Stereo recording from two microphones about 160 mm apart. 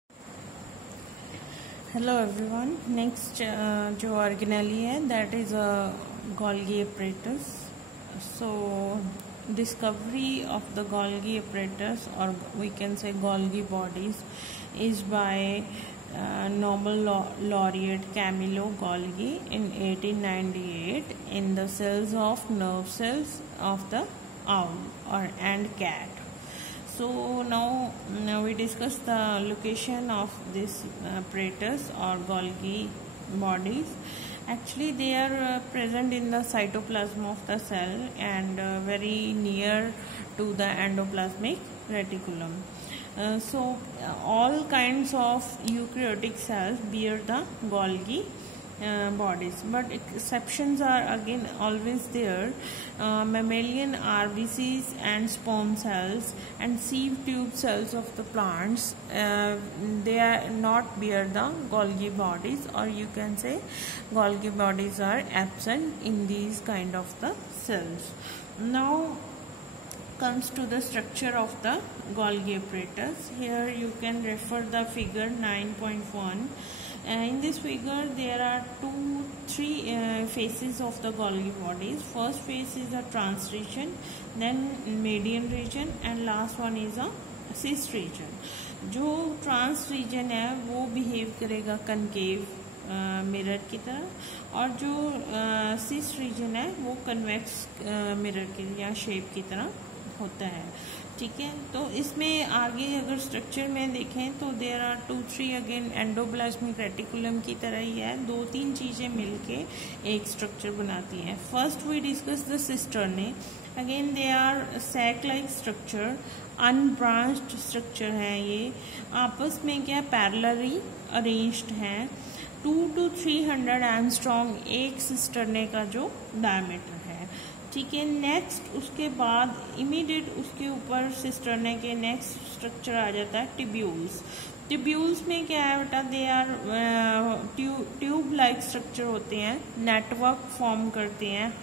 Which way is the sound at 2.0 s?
55° right (ahead or behind).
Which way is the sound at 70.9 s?
55° right (ahead or behind).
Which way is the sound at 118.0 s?
50° right (ahead or behind).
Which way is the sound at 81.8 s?
50° right (ahead or behind).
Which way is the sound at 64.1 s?
75° right (ahead or behind).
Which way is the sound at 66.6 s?
70° right (ahead or behind).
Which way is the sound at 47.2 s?
55° right (ahead or behind).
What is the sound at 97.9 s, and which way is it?
Speech, 65° right (ahead or behind).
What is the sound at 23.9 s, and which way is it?
Speech, 55° right (ahead or behind).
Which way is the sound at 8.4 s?
55° right (ahead or behind).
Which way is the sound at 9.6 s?
55° right (ahead or behind).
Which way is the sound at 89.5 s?
50° right (ahead or behind).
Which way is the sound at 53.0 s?
55° right (ahead or behind).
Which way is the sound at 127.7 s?
45° right (ahead or behind).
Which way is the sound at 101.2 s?
45° right (ahead or behind).